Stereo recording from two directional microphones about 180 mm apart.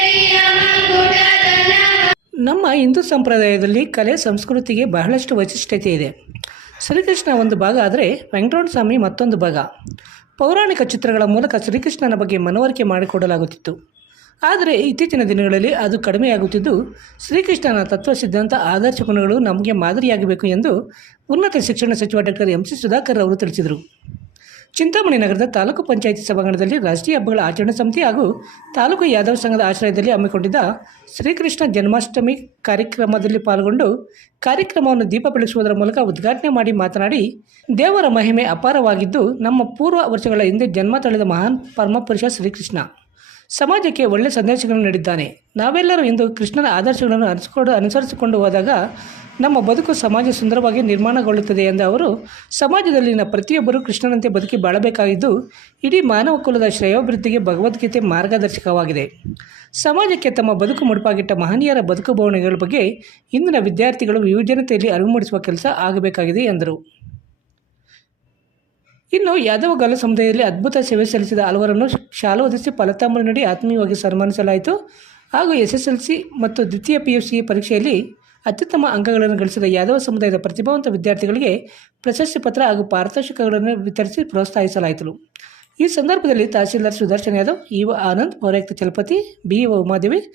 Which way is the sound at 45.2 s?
45° right (ahead or behind).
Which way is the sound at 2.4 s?
50° right (ahead or behind).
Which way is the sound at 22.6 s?
45° right (ahead or behind).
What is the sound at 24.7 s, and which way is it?
A woman's voice, 45° right (ahead or behind).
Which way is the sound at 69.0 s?
40° right (ahead or behind).